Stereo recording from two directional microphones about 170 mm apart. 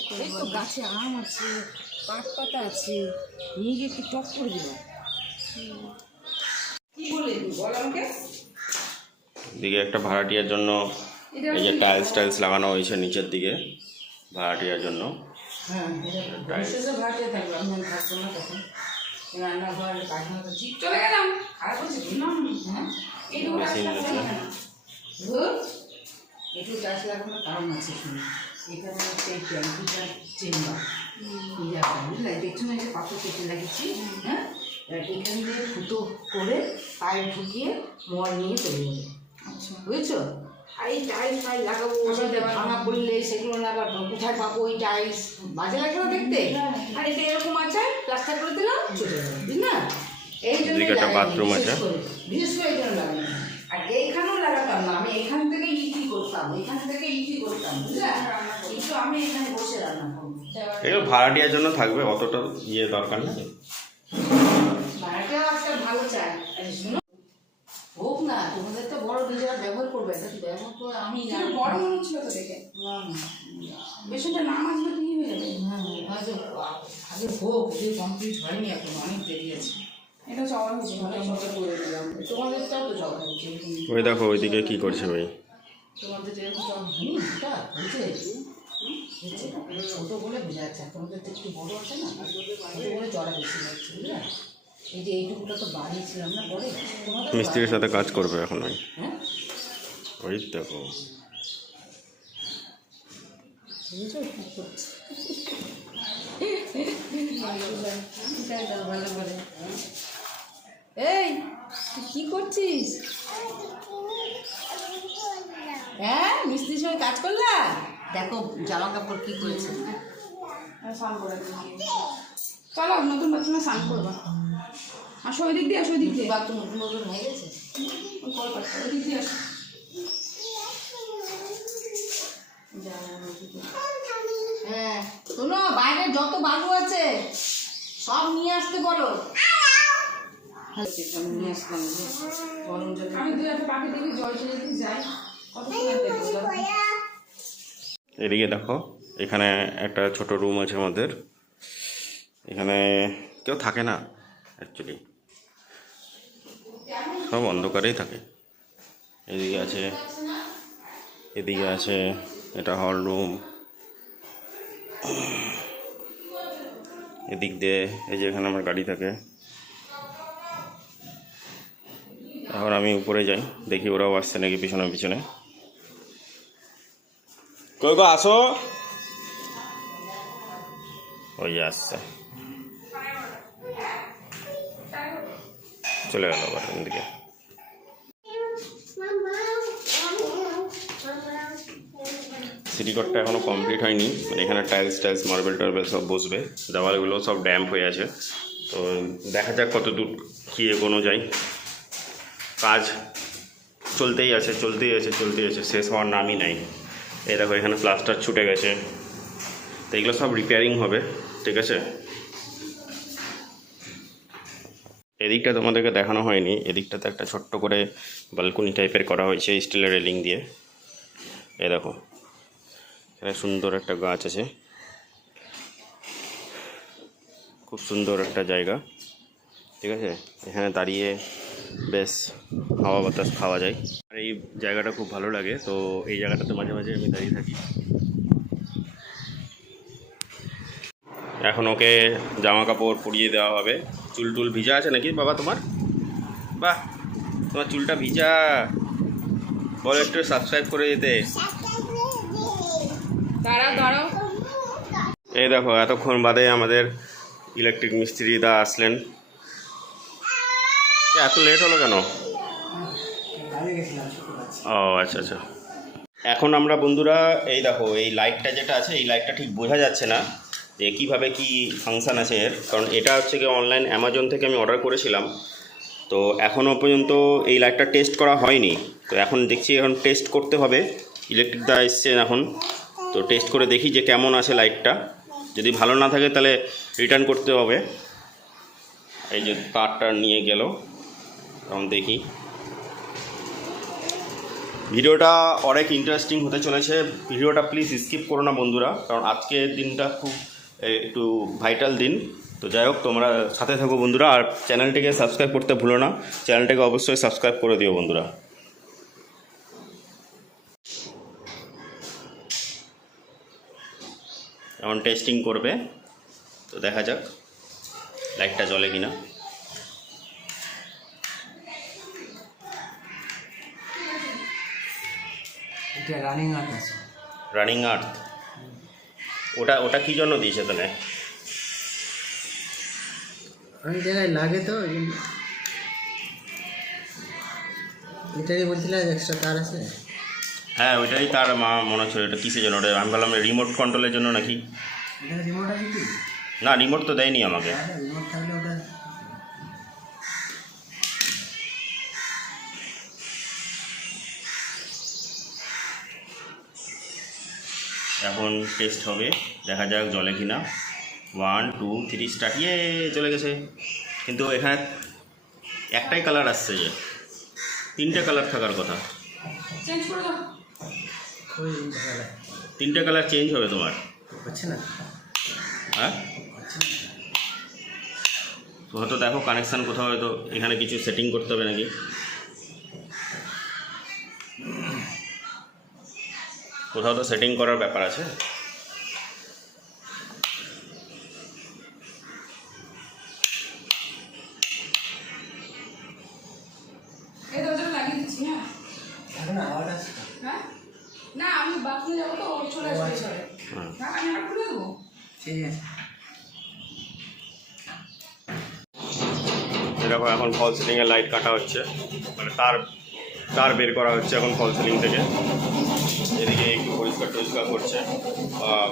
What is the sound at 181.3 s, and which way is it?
Speech, 10° left (ahead or behind).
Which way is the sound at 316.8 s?
Centre (ahead or behind).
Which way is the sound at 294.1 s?
15° left (ahead or behind).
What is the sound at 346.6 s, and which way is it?
A man's voice, 5° left (ahead or behind).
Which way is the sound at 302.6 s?
10° left (ahead or behind).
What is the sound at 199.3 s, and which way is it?
Speech, centre (ahead or behind).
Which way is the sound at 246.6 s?
10° left (ahead or behind).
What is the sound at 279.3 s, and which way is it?
A man's voice, 10° left (ahead or behind).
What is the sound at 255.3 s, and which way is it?
Speech, 10° left (ahead or behind).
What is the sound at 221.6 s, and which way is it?
Speech, 5° left (ahead or behind).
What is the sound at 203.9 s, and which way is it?
Speech, 15° left (ahead or behind).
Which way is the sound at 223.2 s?
5° left (ahead or behind).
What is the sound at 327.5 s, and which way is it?
A man's voice, 5° left (ahead or behind).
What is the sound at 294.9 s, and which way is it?
A man's voice, 15° left (ahead or behind).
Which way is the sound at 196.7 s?
10° right (ahead or behind).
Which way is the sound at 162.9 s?
15° left (ahead or behind).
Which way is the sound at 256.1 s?
15° left (ahead or behind).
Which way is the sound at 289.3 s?
5° left (ahead or behind).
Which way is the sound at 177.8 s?
30° left (ahead or behind).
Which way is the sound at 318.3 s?
Centre (ahead or behind).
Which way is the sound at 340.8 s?
5° left (ahead or behind).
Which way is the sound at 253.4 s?
40° right (ahead or behind).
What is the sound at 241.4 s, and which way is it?
Speech, 10° left (ahead or behind).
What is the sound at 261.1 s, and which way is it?
A man's voice, 20° left (ahead or behind).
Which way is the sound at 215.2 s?
15° left (ahead or behind).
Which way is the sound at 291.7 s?
10° left (ahead or behind).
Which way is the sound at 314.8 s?
5° left (ahead or behind).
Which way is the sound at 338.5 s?
5° right (ahead or behind).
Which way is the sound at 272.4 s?
5° left (ahead or behind).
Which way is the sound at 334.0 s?
5° right (ahead or behind).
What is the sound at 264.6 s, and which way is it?
A man's voice, 5° left (ahead or behind).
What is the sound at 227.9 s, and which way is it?
Speech, 10° left (ahead or behind).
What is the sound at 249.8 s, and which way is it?
Speech, centre (ahead or behind).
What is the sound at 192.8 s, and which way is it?
Speech, 5° left (ahead or behind).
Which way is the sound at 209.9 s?
Centre (ahead or behind).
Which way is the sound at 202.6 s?
15° left (ahead or behind).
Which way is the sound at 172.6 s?
10° left (ahead or behind).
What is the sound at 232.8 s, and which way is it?
Speech, 5° left (ahead or behind).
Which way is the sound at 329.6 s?
5° left (ahead or behind).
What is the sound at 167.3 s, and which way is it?
Speech, centre (ahead or behind).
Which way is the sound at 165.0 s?
Centre (ahead or behind).